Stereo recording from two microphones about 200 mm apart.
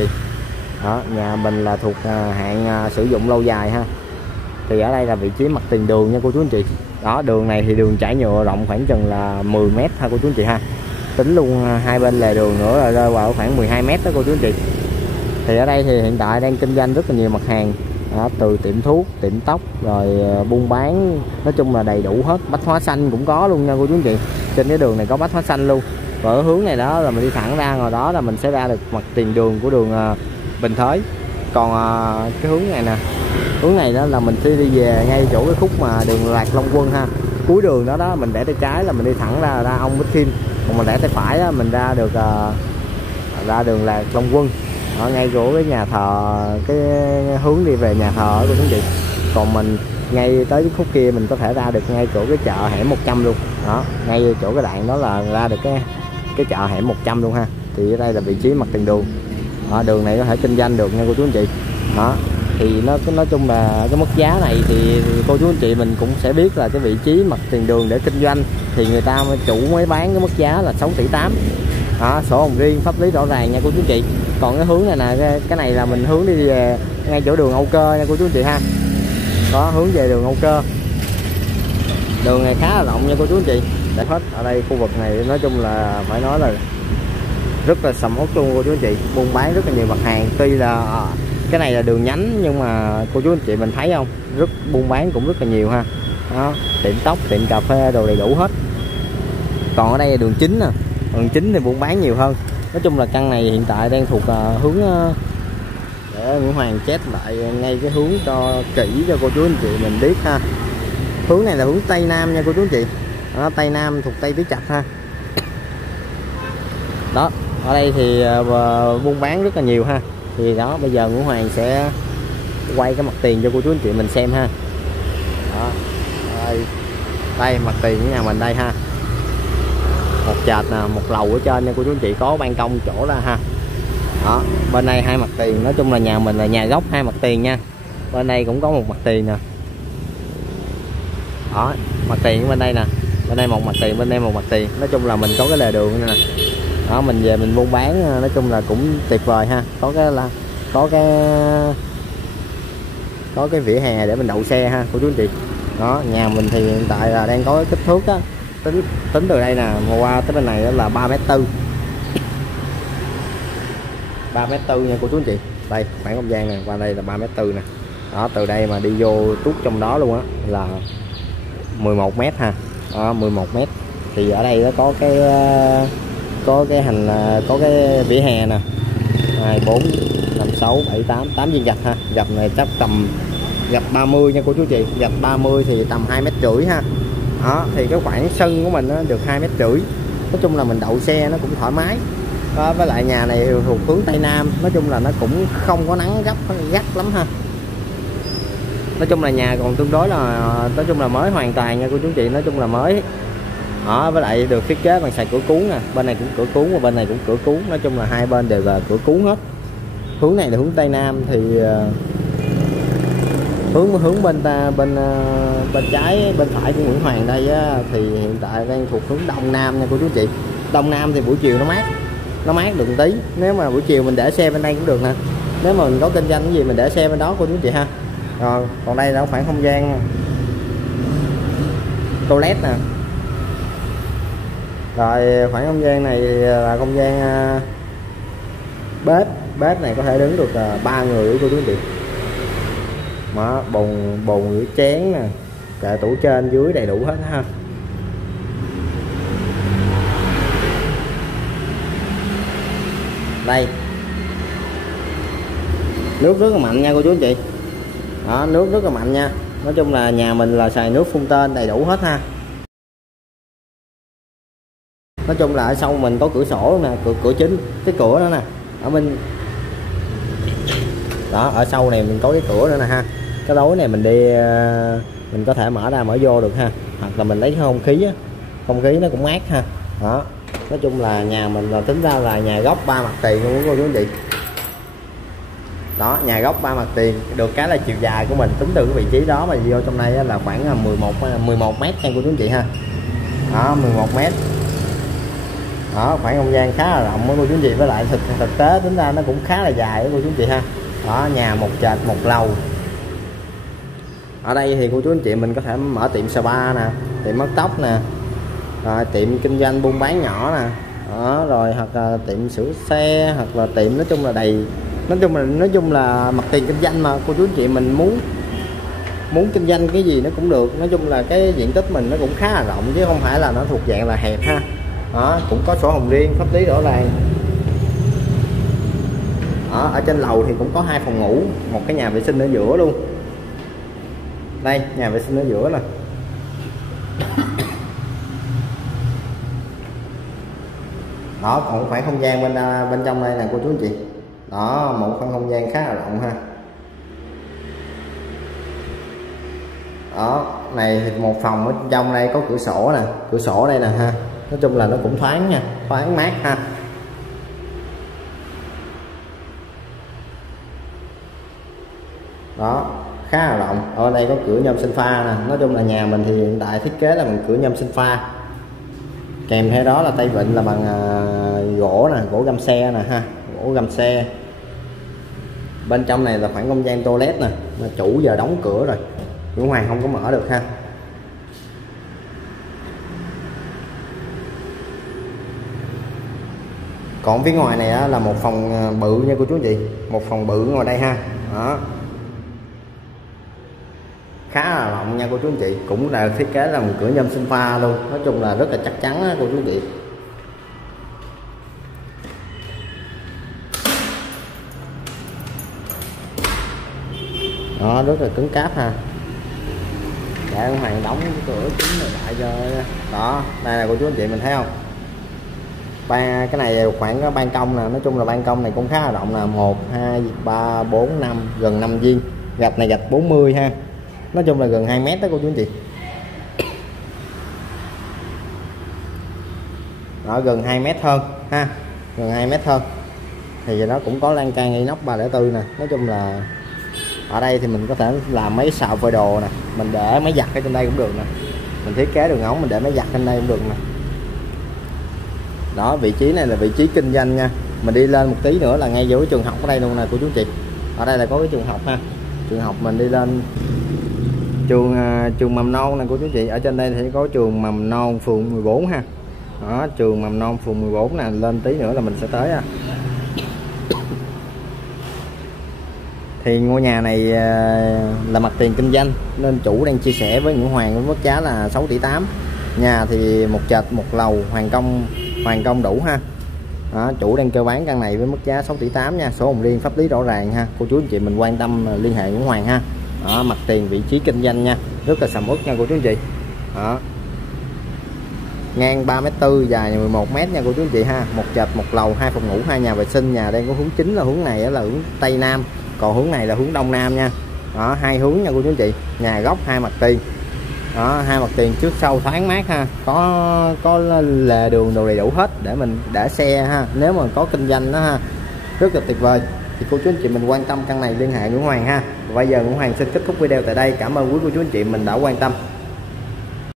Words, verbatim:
Đó, nhà mình là thuộc hạn sử dụng lâu dài ha. Thì ở đây là vị trí mặt tiền đường nha cô chú anh chị. Đó, đường này thì đường trải nhựa rộng khoảng chừng là mười mét ha cô chú anh chị ha. Tính luôn hai bên lề đường nữa là rơi vào khoảng mười hai mét đó cô chú anh chị. Thì ở đây thì hiện tại đang kinh doanh rất là nhiều mặt hàng. Đó, từ tiệm thuốc, tiệm tóc, rồi buôn bán, nói chung là đầy đủ hết. Bách hóa xanh cũng có luôn nha cô chú anh chị. Trên cái đường này có bách hóa xanh luôn. Và ở hướng này đó là mình đi thẳng ra ngoài đó là mình sẽ ra được mặt tiền đường của đường Bình Thới. Còn cái hướng này nè, hướng này đó là mình sẽ đi về ngay chỗ cái khúc mà đường Lạc Long Quân ha. Cuối đường đó đó mình để tay trái là mình đi thẳng ra ra Ông Bích Kim, còn mình để tay phải đó, mình ra được uh, ra đường Lạc Long Quân. Ở ngay chỗ cái nhà thờ, cái hướng đi về nhà thờ của quý vị. Còn mình ngay tới cái khúc kia mình có thể ra được ngay chỗ cái chợ hẻm một trăm luôn. Đó, ngay chỗ cái đoạn đó là ra được cái cái chợ hẻm một trăm luôn ha. Thì ở đây là vị trí mặt tiền đường. Đó, đường này có thể kinh doanh được nha cô chú anh chị. Đó, thì nó nói chung là cái mức giá này thì cô chú anh chị mình cũng sẽ biết là cái vị trí mặt tiền đường để kinh doanh thì người ta chủ mới bán cái mức giá là sáu tỷ tám. Đó, sổ hồng riêng, pháp lý rõ ràng nha cô chú anh chị. Còn cái hướng này nè, cái, cái này là mình hướng đi về ngay chỗ đường Âu Cơ nha cô chú anh chị ha. Đó, hướng về đường Âu Cơ. Đường này khá là rộng nha cô chú anh chị. Để hết ở đây khu vực này nói chung là phải nói là rất là sầm uất luôn cô chú anh chị. Buôn bán rất là nhiều mặt hàng. Tuy là cái này là đường nhánh nhưng mà cô chú anh chị mình thấy không, rất buôn bán cũng rất là nhiều ha. Đó, tiệm tóc, tiệm cà phê đồ đầy đủ hết. Còn ở đây là đường chính nè, đường chính thì buôn bán nhiều hơn. Nói chung là căn này hiện tại đang thuộc uh, hướng uh, để Nguyễn Hoàng chép lại ngay cái hướng cho kỹ cho cô chú anh chị mình biết ha. Hướng này là hướng Tây Nam nha cô chú anh chị. Đó, Tây Nam thuộc Tây Tứ Trạch ha. Đó, ở đây thì uh, buôn bán rất là nhiều ha. Thì đó, bây giờ Nguyễn Hoàng sẽ quay cái mặt tiền cho cô chú anh chị mình xem ha. Đó, đây, đây mặt tiền của nhà mình đây ha. Một trệt nè, một lầu ở trên nha cô chú anh chị, có ban công chỗ ra ha. Đó, bên đây hai mặt tiền, nói chung là nhà mình là nhà gốc hai mặt tiền nha. Bên đây cũng có một mặt tiền nè. Đó, mặt tiền bên đây nè, bên đây một mặt tiền, bên đây một mặt tiền. Nói chung là mình có cái lề đường nè. Đó, mình về mình buôn bán nói chung là cũng tuyệt vời ha. Có cái là có cái có cái vỉa hè để mình đậu xe ha cô chú anh chị. Đó, nhà mình thì hiện tại là đang có cái kích thước á, tính tính từ đây nè qua tới bên này đó là ba mét tư, ba mét tư nha cô chú anh chị. Đây khoảng không gian nè, qua đây là ba mét tư nè. Đó, từ đây mà đi vô tuốt trong đó luôn á là mười một mét ha. Đó, mười một mét. Thì ở đây nó có cái có cái hành có cái vỉa hè nè, hai bốn năm sáu bảy tám tám viên gạch ha. Gạch này chắc tầm gạch ba mươi nha cô chú chị. Gạch ba mươi thì tầm hai mét rưỡi ha. Đó, thì cái khoảng sân của mình nó được hai mét rưỡi. Nói chung là mình đậu xe nó cũng thoải mái. Đó, với lại nhà này thuộc hướng Tây Nam, nói chung là nó cũng không có nắng gắt gắt lắm ha. Nói chung là nhà còn tương đối là nói chung là mới hoàn toàn nha cô chú chị, nói chung là mới. Đó, với lại được thiết kế bằng xài cửa cuốn nè, bên này cũng cửa cuốn và bên này cũng cửa cuốn, nói chung là hai bên đều là cửa cuốn hết. Hướng này là hướng Tây Nam thì uh, hướng hướng bên ta bên uh, bên trái bên phải của Nguyễn Hoàng đây á, thì hiện tại đang thuộc hướng Đông Nam nha cô chú chị. Đông Nam thì buổi chiều nó mát, nó mát được một tí. Nếu mà buổi chiều mình để xe bên đây cũng được nè. Nếu mà mình có kinh doanh cái gì mình để xe bên đó cô chú chị ha. Rồi, còn đây là khoảng không gian toilet nè. Rồi khoảng không gian này là không gian uh, bếp, bếp này có thể đứng được ba uh, người cô chú chị. Mà bồn bồn rửa chén nè, kệ tủ trên dưới đầy đủ hết ha. Đây, nước rất là mạnh nha cô chú anh chị. Đó, nước rất là mạnh nha. Nói chung là nhà mình là xài nước phun tên đầy đủ hết ha. Nói chung là ở sau mình có cửa sổ nè, cửa cửa chính, cái cửa đó nè, ở bên đó, ở sau này mình có cái cửa nữa nè ha. Cái lối này mình đi mình có thể mở ra mở vô được ha, hoặc là mình lấy cái không khí á, không khí nó cũng mát ha. Đó, nói chung là nhà mình là tính ra là nhà gốc ba mặt tiền luôn cô chú anh chị. Đó, nhà gốc ba mặt tiền, được cái là chiều dài của mình tính từ cái vị trí đó mà vô trong đây là khoảng mười một mét nha cô chú anh chị ha. Đó, mười một mét. Đó, khoảng không gian khá là rộng cô chú anh chị, với lại thực thực tế tính ra nó cũng khá là dài đó cô chú anh chị ha. Đó, nhà một trệt một lầu. Ở đây thì cô chú anh chị mình có thể mở tiệm spa nè, tiệm mắc tóc nè, rồi tiệm kinh doanh buôn bán nhỏ nè. Đó, rồi hoặc là tiệm sửa xe, hoặc là tiệm, nói chung là đầy, nói chung là nói chung là mặt tiền kinh doanh mà cô chú anh chị mình muốn muốn kinh doanh cái gì nó cũng được. Nói chung là cái diện tích mình nó cũng khá là rộng chứ không phải là nó thuộc dạng là hẹp ha. Đó, cũng có sổ hồng riêng, pháp lý rõ ràng. Đó, ở trên lầu thì cũng có hai phòng ngủ, một cái nhà vệ sinh ở giữa luôn. Đây, nhà vệ sinh ở giữa nè. Đó, còn khoảng không gian bên bên trong đây nè cô chú anh chị. Đó, một khoảng không gian khá là rộng ha. Đó, này thì một phòng ở trong đây có cửa sổ nè, cửa sổ đây nè ha. Nói chung là nó cũng thoáng nha, thoáng mát ha. Đó, khá là rộng. Ở đây có cửa nhôm sinh pha nè. Nói chung là nhà mình thì hiện tại thiết kế là bằng cửa nhôm sinh pha, kèm theo đó là tay vịn là bằng uh, gỗ nè, gỗ găm xe nè ha, gỗ găm xe. Bên trong này là khoảng không gian toilet nè, mà chủ giờ đóng cửa rồi, cửa ngoài không có mở được ha. Còn phía ngoài này á, là một phòng bự nha cô chú anh chị, một phòng bự ngoài đây ha. Đó, khá là rộng nha cô chú anh chị, cũng là thiết kế là một cửa nhôm sinh pha luôn. Nói chung là rất là chắc chắn á, cô chú anh chị. Đó, rất là cứng cáp ha. Để ông Hoàng đóng cái cửa chính này lại cho. Đó, đây là cô chú anh chị mình thấy không, ba cái này khoảng có ban công nè. Nói chung là ban công này cũng khá là rộng, là một hai ba bốn năm, gần năm viên. Gạch này gạch bốn mươi ha. Nói chung là gần hai mét đó cô chú anh chị. Đó, gần hai mét hơn ha, gần hai mét hơn. Thì nó cũng có lan can inox ba không bốn nè. Nói chung là ở đây thì mình có thể làm mấy xào phơi đồ nè, mình để máy giặt ở trên đây cũng được nè, mình thiết kế đường ống mình để máy giặt trên đây cũng được nè. Đó, vị trí này là vị trí kinh doanh nha. Mình đi lên một tí nữa là ngay giữa trường học ở đây luôn nè cô chú chị. Ở đây là có cái trường học ha, trường học mình đi lên trường uh, trường mầm non nè cô chú chị. Ở trên đây thì có trường mầm non phường mười bốn ha. Đó, trường mầm non phường mười bốn nè, lên tí nữa là mình sẽ tới ha. Thì ngôi nhà này uh, là mặt tiền kinh doanh nên chủ đang chia sẻ với Nguyễn Hoàng với mức giá là sáu tỷ tám. Nhà thì một trệt một lầu, hoàn công hoàn công đủ ha. Đó, chủ đang kêu bán căn này với mức giá sáu tỷ tám nha, sổ hồng riêng, pháp lý rõ ràng ha. Cô chú anh chị mình quan tâm liên hệ Nguyễn Hoàng ha. Đó, mặt tiền vị trí kinh doanh nha, rất là sầm uất nha cô chú anh chị. Đó, ngang ba mét tư, dài mười một mét nha cô chú anh chị ha. Một trệt một lầu, hai phòng ngủ, hai nhà vệ sinh. Nhà đang có hướng chính là hướng này là hướng tây nam, còn hướng này là hướng đông nam nha. Đó, hai hướng nha cô chú anh chị. Nhà gốc hai mặt tiền. Đó, hai mặt tiền trước sau thoáng mát ha, có có lề đường đồ đầy đủ hết để mình để xe ha. Nếu mà có kinh doanh đó ha, rất là tuyệt vời. Thì cô chú anh chị mình quan tâm căn này liên hệ Nguyễn Hoàng ha. Bây giờ Nguyễn Hoàng xin kết thúc video tại đây. Cảm ơn quý cô chú anh chị mình đã quan tâm.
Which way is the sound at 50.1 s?
15° left (ahead or behind).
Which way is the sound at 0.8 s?
10° left (ahead or behind).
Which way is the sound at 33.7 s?
25° left (ahead or behind).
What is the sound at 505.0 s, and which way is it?
Speech, 10° left (ahead or behind).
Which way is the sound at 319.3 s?
30° left (ahead or behind).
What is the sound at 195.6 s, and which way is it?
Speech, 20° left (ahead or behind).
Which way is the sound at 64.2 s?
25° left (ahead or behind).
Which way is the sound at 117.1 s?
20° left (ahead or behind).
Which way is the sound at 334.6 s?
10° left (ahead or behind).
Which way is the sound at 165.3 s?
15° left (ahead or behind).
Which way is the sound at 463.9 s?
15° left (ahead or behind).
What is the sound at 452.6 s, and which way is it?
Speech, 25° left (ahead or behind).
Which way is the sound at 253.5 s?
25° left (ahead or behind).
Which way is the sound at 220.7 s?
30° left (ahead or behind).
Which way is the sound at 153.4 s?
15° left (ahead or behind).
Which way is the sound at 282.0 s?
30° left (ahead or behind).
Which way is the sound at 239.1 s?
15° left (ahead or behind).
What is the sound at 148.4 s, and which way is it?
Speech, 15° left (ahead or behind).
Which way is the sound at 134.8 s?
5° right (ahead or behind).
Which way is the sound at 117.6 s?
20° left (ahead or behind).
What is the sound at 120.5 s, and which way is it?
Speech, 25° left (ahead or behind).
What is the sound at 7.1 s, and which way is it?
Speech, 5° left (ahead or behind).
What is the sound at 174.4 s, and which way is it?
Speech, 35° left (ahead or behind).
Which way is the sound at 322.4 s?
10° left (ahead or behind).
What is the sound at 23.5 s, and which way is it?
Speech, 15° left (ahead or behind).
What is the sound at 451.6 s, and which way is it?
Speech, 35° left (ahead or behind).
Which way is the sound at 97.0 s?
10° left (ahead or behind).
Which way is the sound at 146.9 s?
25° left (ahead or behind).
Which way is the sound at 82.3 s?
25° left (ahead or behind).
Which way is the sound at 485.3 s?
10° left (ahead or behind).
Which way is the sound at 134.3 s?
20° right (ahead or behind).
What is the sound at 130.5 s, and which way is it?
Speech, centre (ahead or behind).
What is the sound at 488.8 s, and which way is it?
Speech, 15° left (ahead or behind).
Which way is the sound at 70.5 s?
25° left (ahead or behind).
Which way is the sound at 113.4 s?
20° left (ahead or behind).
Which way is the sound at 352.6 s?
20° left (ahead or behind).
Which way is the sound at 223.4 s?
10° left (ahead or behind).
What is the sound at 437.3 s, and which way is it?
Speech, 15° left (ahead or behind).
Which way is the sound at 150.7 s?
30° left (ahead or behind).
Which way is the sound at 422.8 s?
35° left (ahead or behind).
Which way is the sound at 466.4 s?
15° left (ahead or behind).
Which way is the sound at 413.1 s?
10° left (ahead or behind).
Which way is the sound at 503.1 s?
30° left (ahead or behind).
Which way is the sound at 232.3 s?
15° left (ahead or behind).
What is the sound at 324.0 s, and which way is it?
Speech, 5° left (ahead or behind).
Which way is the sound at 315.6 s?
25° left (ahead or behind).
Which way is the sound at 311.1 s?
25° left (ahead or behind).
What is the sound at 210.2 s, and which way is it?
Speech, 20° left (ahead or behind).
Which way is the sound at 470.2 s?
25° left (ahead or behind).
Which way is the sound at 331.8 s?
10° left (ahead or behind).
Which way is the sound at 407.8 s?
35° left (ahead or behind).